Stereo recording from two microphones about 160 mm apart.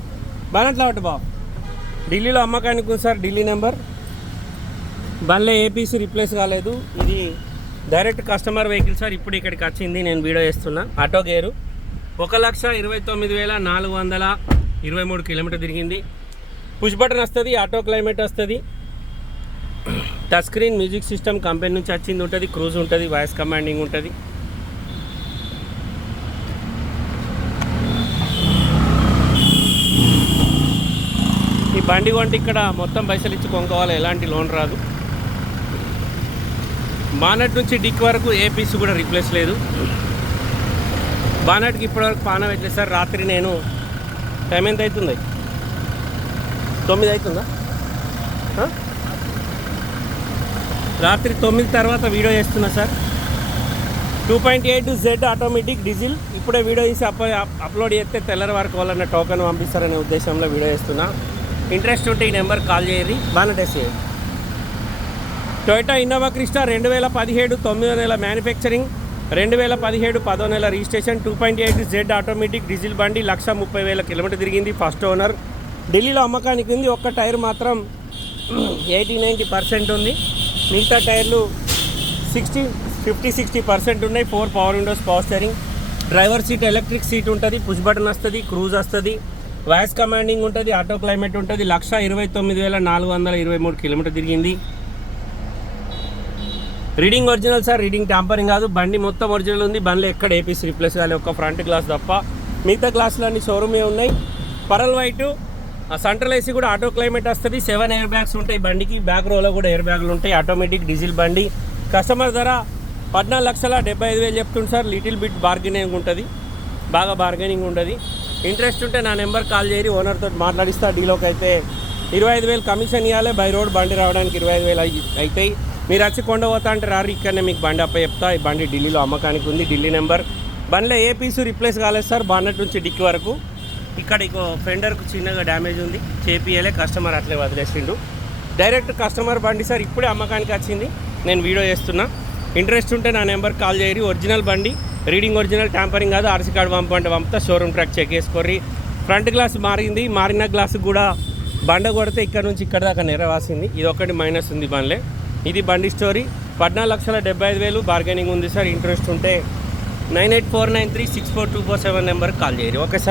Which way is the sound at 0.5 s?
25° right (ahead or behind).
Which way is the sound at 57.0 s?
5° right (ahead or behind).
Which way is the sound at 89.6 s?
30° right (ahead or behind).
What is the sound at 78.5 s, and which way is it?
Speech, 20° right (ahead or behind).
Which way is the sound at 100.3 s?
45° right (ahead or behind).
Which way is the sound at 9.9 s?
25° right (ahead or behind).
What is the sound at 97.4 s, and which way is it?
Speech, 20° right (ahead or behind).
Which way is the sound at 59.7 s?
25° right (ahead or behind).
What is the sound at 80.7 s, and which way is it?
Speech, 30° right (ahead or behind).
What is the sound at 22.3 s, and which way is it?
Speech, 30° right (ahead or behind).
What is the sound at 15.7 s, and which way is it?
Speech, 25° right (ahead or behind).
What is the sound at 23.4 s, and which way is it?
Speech, 10° right (ahead or behind).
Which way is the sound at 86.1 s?
30° right (ahead or behind).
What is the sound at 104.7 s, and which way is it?
Speech, 15° right (ahead or behind).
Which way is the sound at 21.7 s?
15° right (ahead or behind).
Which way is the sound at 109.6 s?
15° left (ahead or behind).